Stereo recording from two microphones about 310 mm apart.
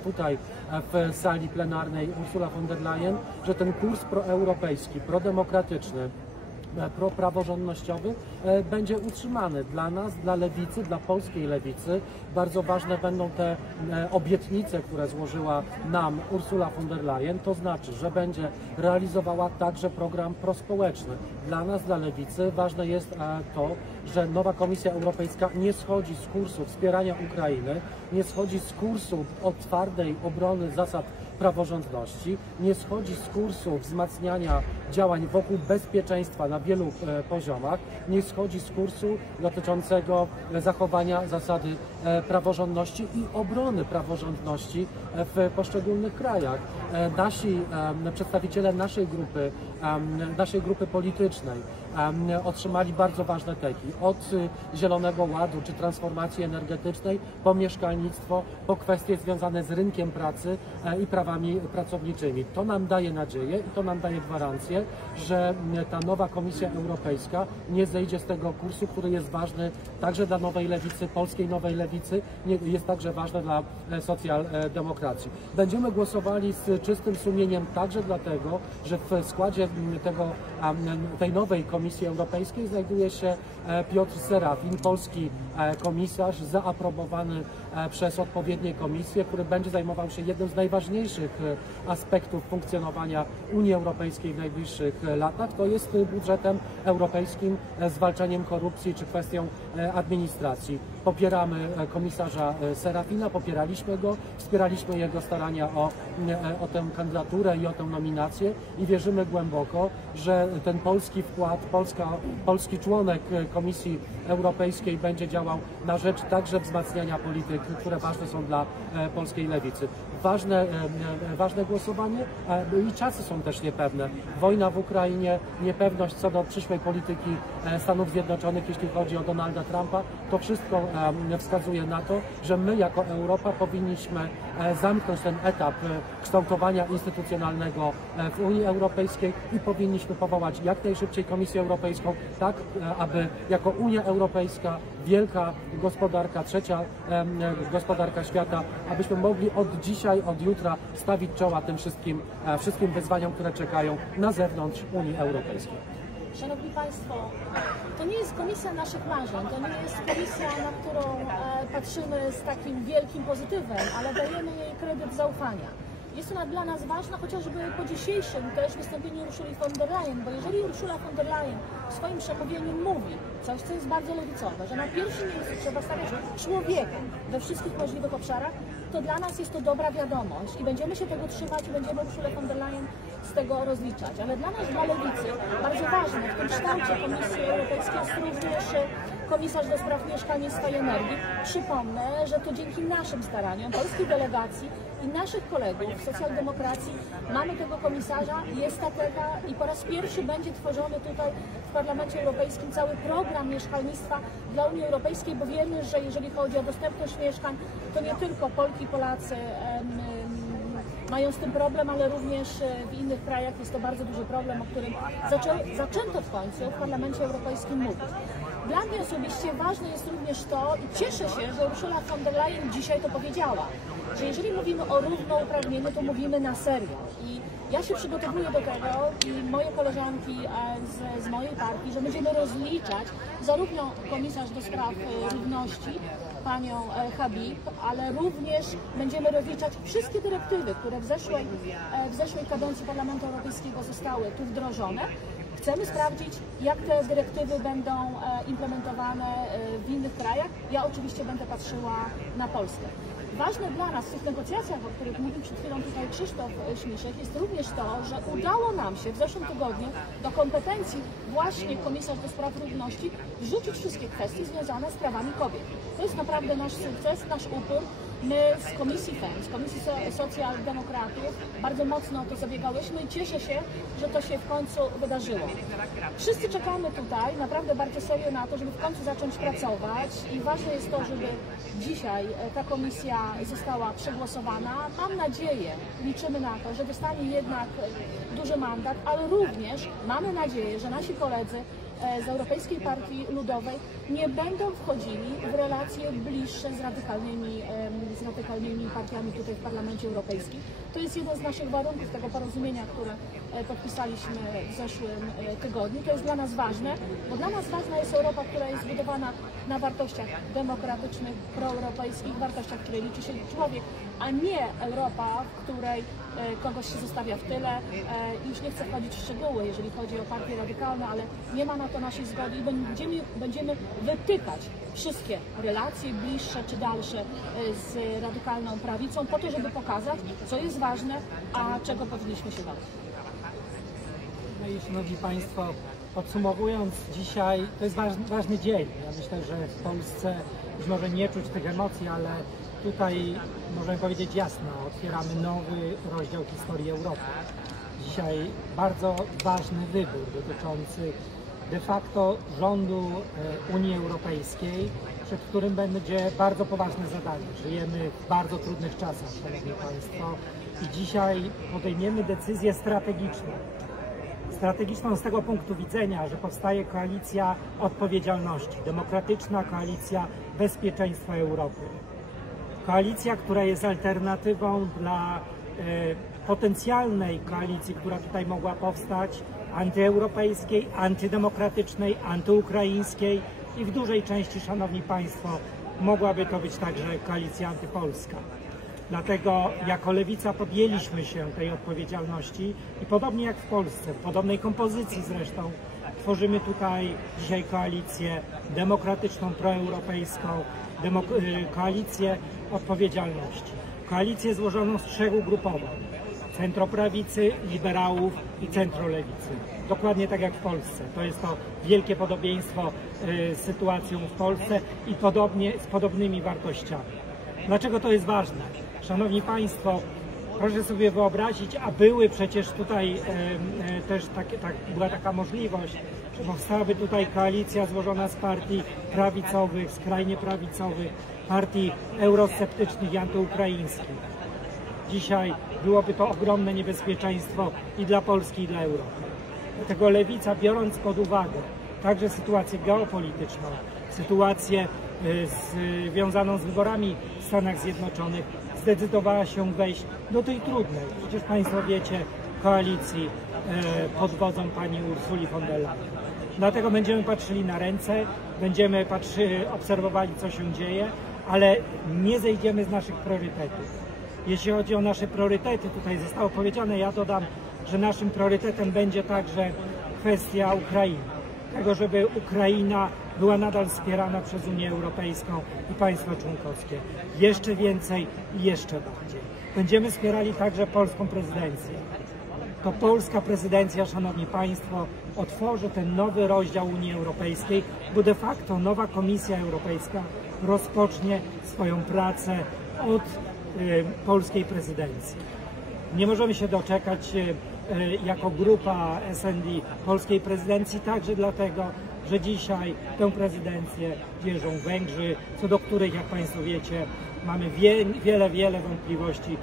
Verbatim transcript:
tutaj w sali plenarnej Ursula von der Leyen, że ten kurs proeuropejski, prodemokratyczny, propraworządnościowy będzie utrzymany. Dla nas, dla lewicy, dla polskiej lewicy bardzo ważne będą te obietnice, które złożyła nam Ursula von der Leyen, to znaczy, że będzie realizowała także program prospołeczny. Dla nas, dla lewicy ważne jest to, że nowa Komisja Europejska nie schodzi z kursu wspierania Ukrainy, nie schodzi z kursu od twardej obrony zasad praworządności, nie schodzi z kursu wzmacniania działań wokół bezpieczeństwa na wielu e, poziomach, nie schodzi z kursu dotyczącego zachowania zasady e, praworządności i obrony praworządności w poszczególnych krajach. E, nasi e, przedstawiciele naszej grupy, e, naszej grupy politycznej e, otrzymali bardzo ważne teki, od Zielonego Ładu czy transformacji energetycznej, po mieszkalnictwo, po kwestie związane z rynkiem pracy e, i prawami pracowniczymi. To nam daje nadzieję i to nam daje gwarancję, że ta nowa Komisja Europejska nie zejdzie z tego kursu, który jest ważny także dla nowej lewicy, polskiej nowej lewicy, jest także ważny dla socjaldemokracji. Będziemy głosowali z czystym sumieniem także dlatego, że w składzie tego, tej nowej Komisji Europejskiej znajduje się Piotr Serafin, polski komisarz zaaprobowany przez odpowiednie komisje, który będzie zajmował się jednym z najważniejszych aspektów funkcjonowania Unii Europejskiej w najbliższych latach, to jest budżetem europejskim, zwalczaniem korupcji czy kwestią administracji. Popieramy komisarza Serafina, popieraliśmy go, wspieraliśmy jego starania o, o tę kandydaturę i o tę nominację i wierzymy głęboko, że ten polski wkład, Polska, polski członek Komisji Europejskiej będzie działał na rzecz także wzmacniania polityk, które ważne są dla polskiej lewicy. Ważne, ważne głosowanie i czasy są też niepewne. Wojna w Ukrainie, niepewność co do przyszłej polityki Stanów Zjednoczonych, jeśli chodzi o Donalda Trumpa, to wszystko wskazuje na to, że my jako Europa powinniśmy zamknąć ten etap kształtowania instytucjonalnego w Unii Europejskiej i powinniśmy powołać jak najszybciej Komisję Europejską, tak aby jako Unia Europejska, wielka gospodarka, trzecia gospodarka świata, abyśmy mogli od dzisiaj, od jutra stawić czoła tym wszystkim, wszystkim wyzwaniom, które czekają na zewnątrz Unii Europejskiej. Szanowni Państwo, to nie jest komisja naszych marzeń, to nie jest komisja, na którą patrzymy z takim wielkim pozytywem, ale dajemy jej kredyt zaufania. Jest ona dla nas ważna, chociażby po dzisiejszym też wystąpieniu Ursuli von der Leyen, bo jeżeli Ursula von der Leyen w swoim przemówieniu mówi coś, co jest bardzo lewicowe, że na pierwszym miejscu trzeba stawiać człowieka we wszystkich możliwych obszarach, to dla nas jest to dobra wiadomość i będziemy się tego trzymać i będziemy Ursulę von der Leyen z tego rozliczać. Ale dla nas, dla lewicy, bardzo ważne w tym kształcie Komisji Europejskiej jest również komisarz do spraw mieszkalnictwa i energii. Przypomnę, że to dzięki naszym staraniom, polskiej delegacji i naszych kolegów w socjaldemokracji mamy tego komisarza, jest stratega i po raz pierwszy będzie tworzony tutaj w Parlamencie Europejskim cały program mieszkalnictwa dla Unii Europejskiej, bo wiemy, że jeżeli chodzi o dostępność mieszkań, to nie tylko Polki i Polacy em, mają z tym problem, ale również w innych krajach jest to bardzo duży problem, o którym zaczę, zaczęto w końcu w Parlamencie Europejskim mówić. Dla mnie osobiście ważne jest również to i cieszę się, że Ursula von der Leyen dzisiaj to powiedziała, że jeżeli mówimy o równouprawnieniu, to mówimy na serio. I ja się przygotowuję do tego i moje koleżanki z, z mojej partii, że będziemy rozliczać zarówno komisarz do spraw równości, panią Habib, ale również będziemy rozliczać wszystkie dyrektywy, które w zeszłej, w zeszłej kadencji Parlamentu Europejskiego zostały tu wdrożone. Chcemy sprawdzić, jak te dyrektywy będą implementowane w innych krajach. Ja oczywiście będę patrzyła na Polskę. Ważne dla nas w tych negocjacjach, o których mówił przed chwilą tutaj Krzysztof Śmiszek, jest również to, że udało nam się w zeszłym tygodniu do kompetencji właśnie Komisarz do Spraw Równości wrzucić wszystkie kwestie związane z prawami kobiet. To jest naprawdę nasz sukces, nasz upór. My z Komisji F E M, z Komisji Socjaldemokratów bardzo mocno o to zabiegałyśmy i cieszę się, że to się w końcu wydarzyło. Wszyscy czekamy tutaj naprawdę bardzo serio na to, żeby w końcu zacząć pracować i ważne jest to, żeby dzisiaj ta komisja została przegłosowana. Mam nadzieję, liczymy na to, że dostanie jednak duży mandat, ale również mamy nadzieję, że nasi koledzy z Europejskiej Partii Ludowej nie będą wchodzili w relacje bliższe z radykalnymi, z radykalnymi partiami tutaj w Parlamencie Europejskim. To jest jeden z naszych warunków tego porozumienia, które podpisaliśmy w zeszłym tygodniu. To jest dla nas ważne, bo dla nas ważna jest Europa, która jest zbudowana na wartościach demokratycznych, proeuropejskich, wartościach, w której liczy się człowiek, a nie Europa, w której kogoś się zostawia w tyle. Już nie chcę wchodzić w szczegóły, jeżeli chodzi o partie radykalne, ale nie ma na to naszej zgody i będziemy, będziemy wytykać wszystkie relacje bliższe czy dalsze z radykalną prawicą po to, żeby pokazać, co jest ważne, a czego powinniśmy się bać. No i szanowni Państwo, podsumowując, dzisiaj to jest ważny, ważny dzień. Ja myślę, że w Polsce już może nie czuć tych emocji, ale tutaj możemy powiedzieć jasno, otwieramy nowy rozdział historii Europy. Dzisiaj bardzo ważny wybór dotyczący de facto rządu Unii Europejskiej, przed którym będzie bardzo poważne zadanie. Żyjemy w bardzo trudnych czasach, szanowni Państwo, i dzisiaj podejmiemy decyzję strategiczną. Strategiczną z tego punktu widzenia, że powstaje koalicja odpowiedzialności, demokratyczna koalicja bezpieczeństwa Europy. Koalicja, która jest alternatywą dla e, potencjalnej koalicji, która tutaj mogła powstać, antyeuropejskiej, antydemokratycznej, antyukraińskiej i w dużej części, szanowni Państwo, mogłaby to być także koalicja antypolska. Dlatego jako Lewica podjęliśmy się tej odpowiedzialności i podobnie jak w Polsce, w podobnej kompozycji zresztą, tworzymy tutaj dzisiaj koalicję demokratyczną, proeuropejską, koalicję odpowiedzialności. Koalicję złożoną z trzech ugrupowań: centroprawicy, liberałów i centrolewicy. Dokładnie tak jak w Polsce. To jest to wielkie podobieństwo z sytuacją w Polsce i podobnie, z podobnymi wartościami. Dlaczego to jest ważne? Szanowni Państwo, proszę sobie wyobrazić, a były przecież tutaj e, e, też tak, tak, była taka możliwość, że powstałaby tutaj koalicja złożona z partii prawicowych, skrajnie prawicowych, partii eurosceptycznych i antyukraińskich. Dzisiaj byłoby to ogromne niebezpieczeństwo i dla Polski, i dla Europy. Dlatego Lewica, biorąc pod uwagę także sytuację geopolityczną, sytuację związaną z wyborami w Stanach Zjednoczonych, zdecydowała się wejść do tej trudnej, przecież Państwo wiecie, koalicji pod wodzą pani Ursuli von der Leyen. Dlatego będziemy patrzyli na ręce, będziemy patrzy, obserwowali, co się dzieje, ale nie zejdziemy z naszych priorytetów. Jeśli chodzi o nasze priorytety, tutaj zostało powiedziane, ja dodam, że naszym priorytetem będzie także kwestia Ukrainy. Tego, żeby Ukraina była nadal wspierana przez Unię Europejską i państwa członkowskie. Jeszcze więcej i jeszcze bardziej. Będziemy wspierali także polską prezydencję. To polska prezydencja, szanowni Państwo, otworzy ten nowy rozdział Unii Europejskiej, bo de facto nowa Komisja Europejska rozpocznie swoją pracę od y, polskiej prezydencji. Nie możemy się doczekać y, jako grupa S N D polskiej prezydencji, także dlatego, że dzisiaj tę prezydencję bierzą Węgrzy, co do których, jak Państwo wiecie, mamy wie, wiele, wiele wątpliwości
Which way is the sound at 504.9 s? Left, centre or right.
Centre.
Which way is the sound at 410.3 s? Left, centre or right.
Centre.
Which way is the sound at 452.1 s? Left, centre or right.
Centre.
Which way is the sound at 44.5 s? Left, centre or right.
Centre.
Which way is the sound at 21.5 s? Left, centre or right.
Centre.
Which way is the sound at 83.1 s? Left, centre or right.
Centre.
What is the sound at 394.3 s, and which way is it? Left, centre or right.
A man's voice, centre.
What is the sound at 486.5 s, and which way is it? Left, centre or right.
Speech, centre.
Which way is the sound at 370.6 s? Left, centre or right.
Centre.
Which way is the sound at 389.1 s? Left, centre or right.
Centre.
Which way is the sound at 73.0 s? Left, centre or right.
Centre.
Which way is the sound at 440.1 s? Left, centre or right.
Centre.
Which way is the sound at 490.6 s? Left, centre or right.
Centre.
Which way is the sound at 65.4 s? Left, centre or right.
Centre.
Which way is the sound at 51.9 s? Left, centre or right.
Centre.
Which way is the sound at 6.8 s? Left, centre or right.
Centre.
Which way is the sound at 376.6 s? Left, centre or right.
Centre.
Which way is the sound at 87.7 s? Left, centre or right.
Centre.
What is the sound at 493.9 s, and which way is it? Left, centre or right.
Speech, centre.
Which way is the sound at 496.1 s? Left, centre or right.
Centre.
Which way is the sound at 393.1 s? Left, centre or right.
Centre.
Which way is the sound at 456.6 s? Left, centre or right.
Centre.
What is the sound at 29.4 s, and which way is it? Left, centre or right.
Speech, centre.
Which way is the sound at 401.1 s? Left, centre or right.
Centre.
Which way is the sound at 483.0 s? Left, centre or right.
Centre.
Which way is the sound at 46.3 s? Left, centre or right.
Centre.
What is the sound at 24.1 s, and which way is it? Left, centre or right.
Speech, centre.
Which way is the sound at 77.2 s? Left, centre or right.
Centre.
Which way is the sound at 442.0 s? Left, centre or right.
Centre.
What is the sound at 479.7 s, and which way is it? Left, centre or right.
Speech, centre.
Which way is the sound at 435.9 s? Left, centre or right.
Centre.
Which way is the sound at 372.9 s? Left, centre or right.
Centre.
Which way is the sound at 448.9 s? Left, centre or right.
Centre.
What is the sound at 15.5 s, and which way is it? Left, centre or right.
Speech, centre.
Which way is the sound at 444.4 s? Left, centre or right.
Centre.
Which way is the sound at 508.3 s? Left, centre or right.
Centre.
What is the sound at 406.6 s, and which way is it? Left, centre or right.
Speech, centre.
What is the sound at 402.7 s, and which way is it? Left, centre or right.
Speech, centre.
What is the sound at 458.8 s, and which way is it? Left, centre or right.
A man's voice, centre.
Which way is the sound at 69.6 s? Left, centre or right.
Centre.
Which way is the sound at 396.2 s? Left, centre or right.
Centre.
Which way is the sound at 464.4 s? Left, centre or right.
Centre.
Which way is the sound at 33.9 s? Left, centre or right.
Centre.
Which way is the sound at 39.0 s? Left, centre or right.
Centre.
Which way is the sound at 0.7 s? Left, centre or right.
Centre.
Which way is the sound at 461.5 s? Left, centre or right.
Centre.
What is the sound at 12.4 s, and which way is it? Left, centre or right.
Speech, centre.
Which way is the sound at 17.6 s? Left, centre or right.
Centre.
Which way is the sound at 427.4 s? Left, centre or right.
Centre.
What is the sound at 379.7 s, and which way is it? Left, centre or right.
A man's voice, centre.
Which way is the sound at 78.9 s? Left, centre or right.
Centre.